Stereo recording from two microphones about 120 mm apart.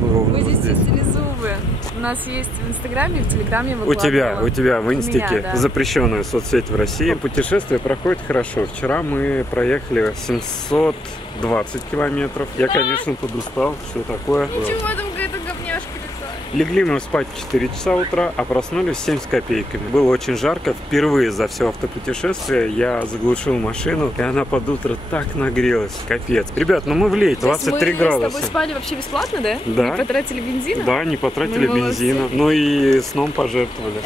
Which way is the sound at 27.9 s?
10° left (ahead or behind).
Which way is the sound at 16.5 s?
5° left (ahead or behind).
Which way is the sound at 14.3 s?
30° left (ahead or behind).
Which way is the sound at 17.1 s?
5° left (ahead or behind).